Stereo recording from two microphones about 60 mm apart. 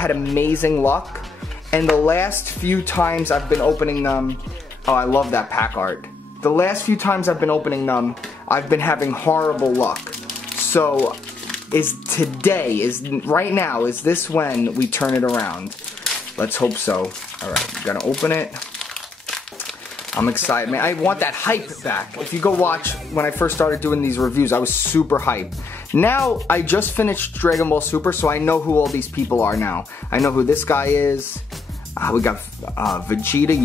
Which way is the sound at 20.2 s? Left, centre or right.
Left.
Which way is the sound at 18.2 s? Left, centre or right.
Left.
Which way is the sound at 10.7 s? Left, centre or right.
Left.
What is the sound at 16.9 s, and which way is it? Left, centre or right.
Speech, centre.